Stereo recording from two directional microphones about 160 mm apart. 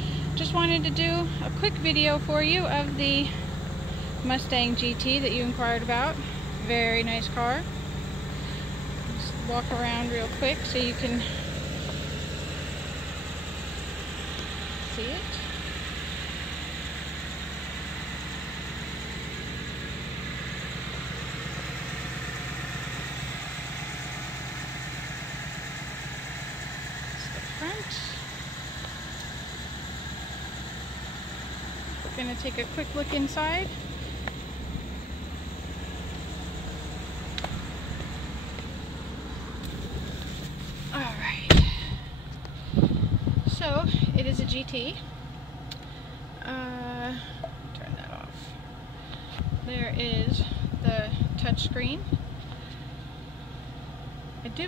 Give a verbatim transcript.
Just wanted to do a quick video for you of the Mustang G T that you inquired about. Very nice car. Just walk around real quick so you can see it. We're going to take a quick look inside. Alright. So, it is a G T. Uh, turn that off. There is the touch screen. I do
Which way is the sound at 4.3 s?
5° left (ahead or behind).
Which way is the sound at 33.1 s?
20° left (ahead or behind).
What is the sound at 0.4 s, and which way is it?
Speech, 5° right (ahead or behind).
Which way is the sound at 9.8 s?
10° left (ahead or behind).